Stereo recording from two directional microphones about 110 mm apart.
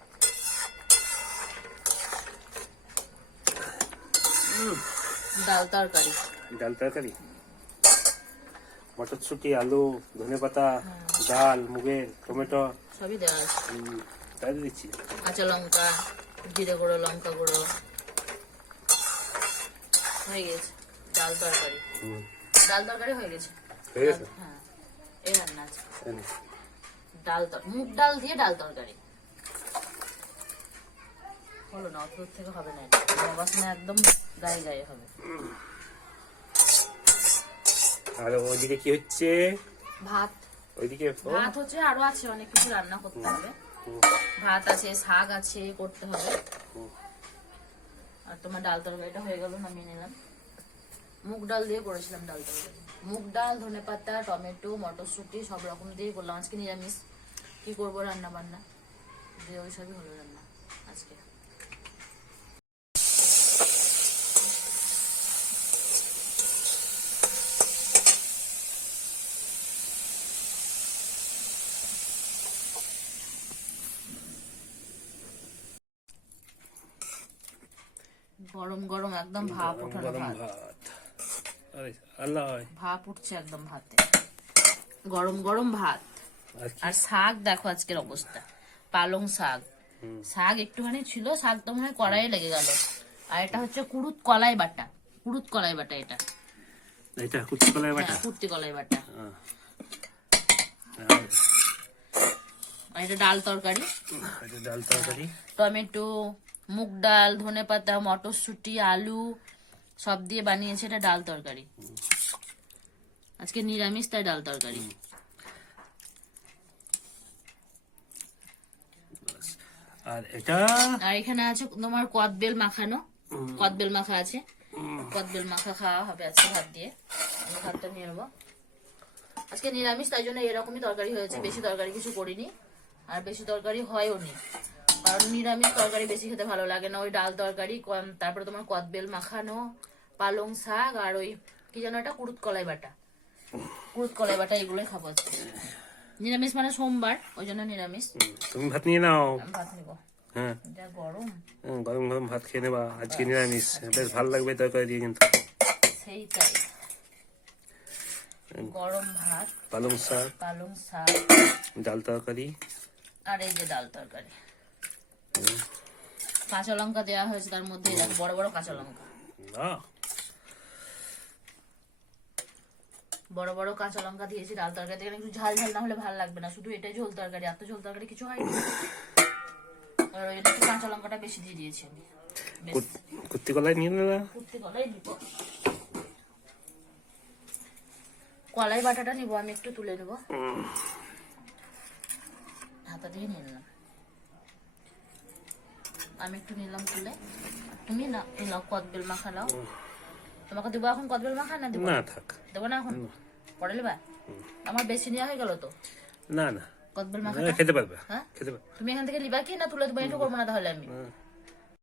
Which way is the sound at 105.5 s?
45° right (ahead or behind).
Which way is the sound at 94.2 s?
40° right (ahead or behind).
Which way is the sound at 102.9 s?
50° right (ahead or behind).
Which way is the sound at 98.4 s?
45° right (ahead or behind).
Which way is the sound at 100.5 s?
5° right (ahead or behind).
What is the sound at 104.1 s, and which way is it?
Speech, centre (ahead or behind).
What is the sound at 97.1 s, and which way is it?
Speech, 5° right (ahead or behind).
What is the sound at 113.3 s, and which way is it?
Speech, 45° right (ahead or behind).